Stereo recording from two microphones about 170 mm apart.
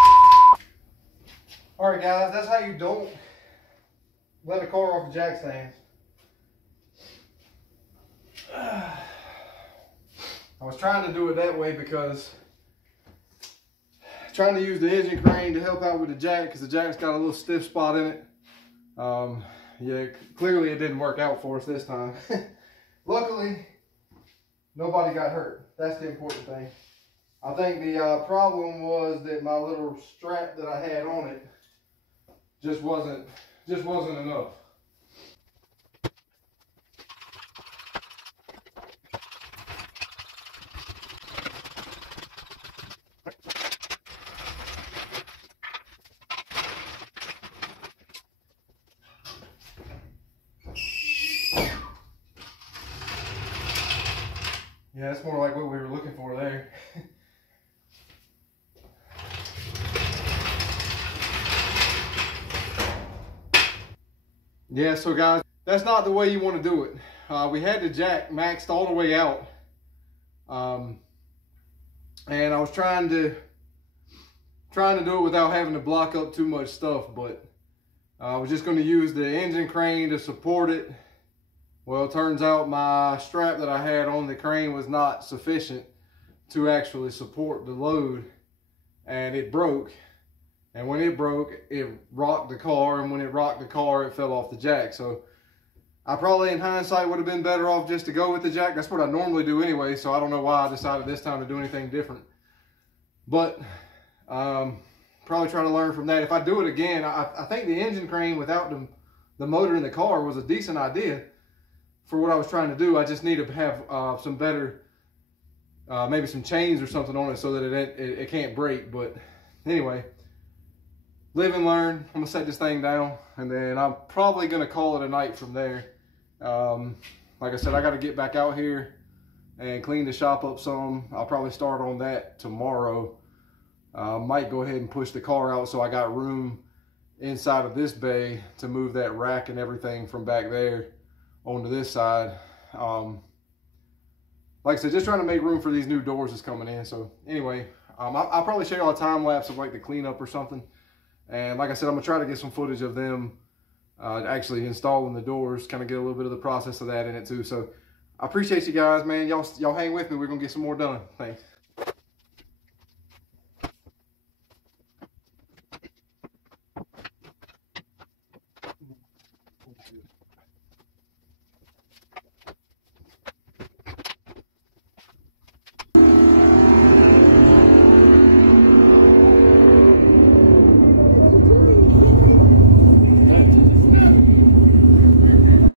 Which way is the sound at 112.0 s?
20° left (ahead or behind).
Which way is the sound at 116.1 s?
20° left (ahead or behind).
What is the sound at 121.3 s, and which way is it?
Speech, 20° left (ahead or behind).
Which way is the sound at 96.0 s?
20° left (ahead or behind).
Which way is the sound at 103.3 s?
20° left (ahead or behind).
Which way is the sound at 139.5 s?
20° left (ahead or behind).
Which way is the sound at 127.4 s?
25° left (ahead or behind).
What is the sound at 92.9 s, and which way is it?
Speech, 25° left (ahead or behind).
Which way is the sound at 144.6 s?
15° left (ahead or behind).